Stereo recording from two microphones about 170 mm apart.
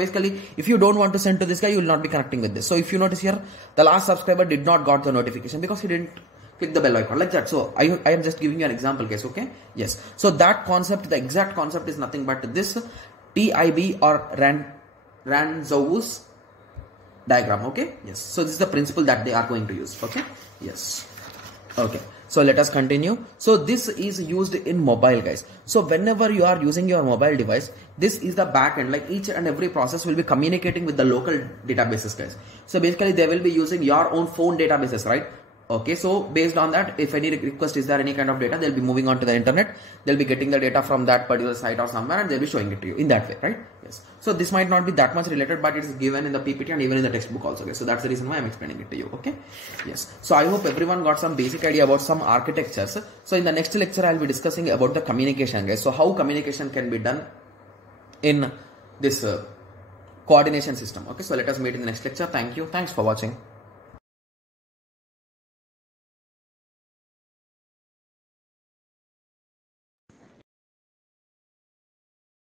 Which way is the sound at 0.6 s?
45° right (ahead or behind).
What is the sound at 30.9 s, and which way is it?
Speech, 30° right (ahead or behind).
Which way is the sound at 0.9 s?
60° right (ahead or behind).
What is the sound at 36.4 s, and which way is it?
Speech, 35° right (ahead or behind).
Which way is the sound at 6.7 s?
30° right (ahead or behind).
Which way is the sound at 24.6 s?
55° right (ahead or behind).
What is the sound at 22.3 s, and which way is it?
Speech, 40° right (ahead or behind).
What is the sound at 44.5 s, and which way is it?
Speech, 45° right (ahead or behind).